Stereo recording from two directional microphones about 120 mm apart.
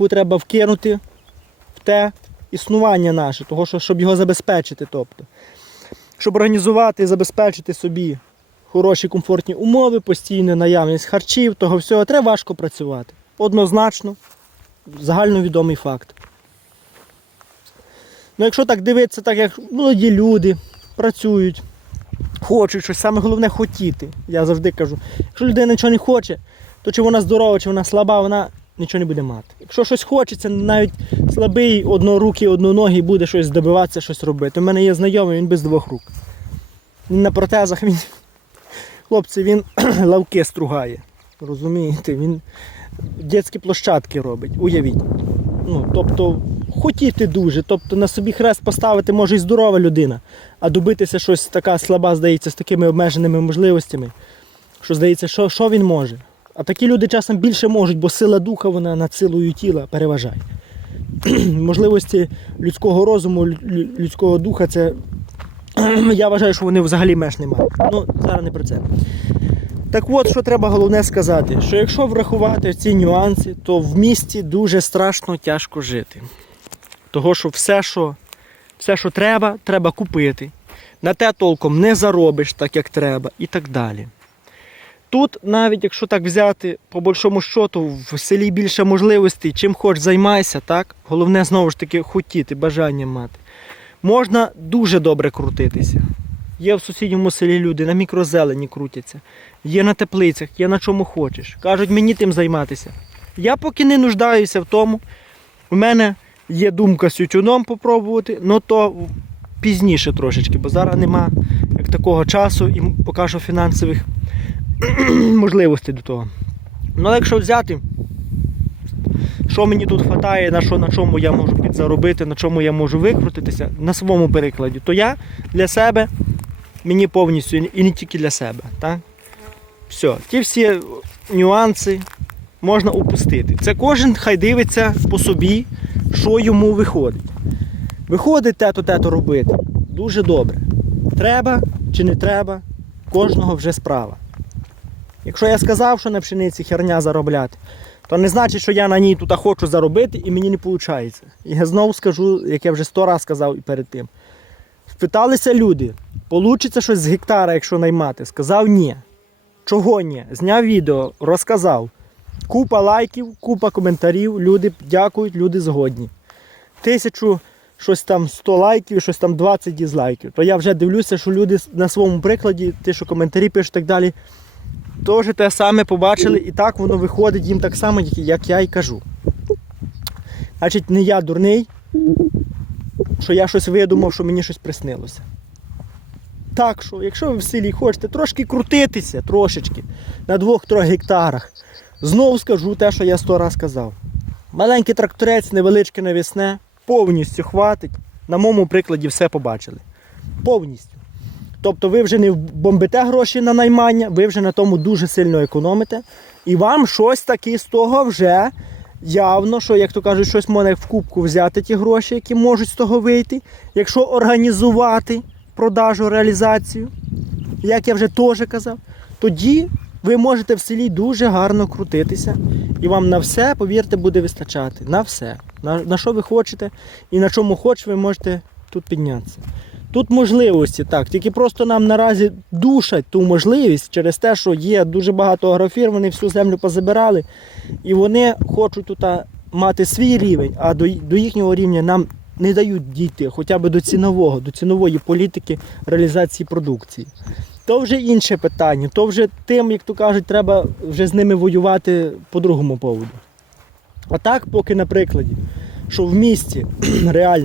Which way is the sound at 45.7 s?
45° right (ahead or behind).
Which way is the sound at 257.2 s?
45° right (ahead or behind).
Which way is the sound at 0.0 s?
50° right (ahead or behind).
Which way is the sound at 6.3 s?
15° right (ahead or behind).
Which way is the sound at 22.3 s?
35° right (ahead or behind).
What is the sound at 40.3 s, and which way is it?
Speech, 15° right (ahead or behind).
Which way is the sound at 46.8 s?
50° right (ahead or behind).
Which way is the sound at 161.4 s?
25° right (ahead or behind).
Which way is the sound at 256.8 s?
65° right (ahead or behind).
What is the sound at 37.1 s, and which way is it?
Speech, 35° right (ahead or behind).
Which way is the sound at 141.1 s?
50° right (ahead or behind).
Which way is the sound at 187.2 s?
30° right (ahead or behind).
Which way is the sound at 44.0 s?
20° right (ahead or behind).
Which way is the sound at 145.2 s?
35° right (ahead or behind).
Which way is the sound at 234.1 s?
40° right (ahead or behind).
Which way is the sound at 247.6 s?
50° right (ahead or behind).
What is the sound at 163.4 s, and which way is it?
Speech, 35° right (ahead or behind).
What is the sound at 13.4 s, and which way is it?
Speech, 20° right (ahead or behind).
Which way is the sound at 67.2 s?
25° right (ahead or behind).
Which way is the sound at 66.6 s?
10° right (ahead or behind).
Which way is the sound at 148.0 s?
25° right (ahead or behind).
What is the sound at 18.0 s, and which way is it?
Speech, 35° right (ahead or behind).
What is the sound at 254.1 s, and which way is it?
Speech, 40° right (ahead or behind).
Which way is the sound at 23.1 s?
35° right (ahead or behind).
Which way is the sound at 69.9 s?
15° right (ahead or behind).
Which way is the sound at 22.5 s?
15° right (ahead or behind).